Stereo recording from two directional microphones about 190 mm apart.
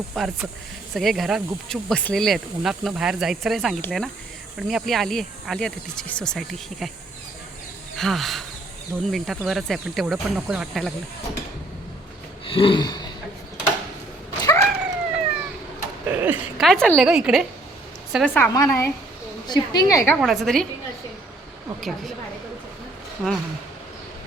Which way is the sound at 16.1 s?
10° right (ahead or behind).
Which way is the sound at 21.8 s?
Centre (ahead or behind).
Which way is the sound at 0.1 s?
5° right (ahead or behind).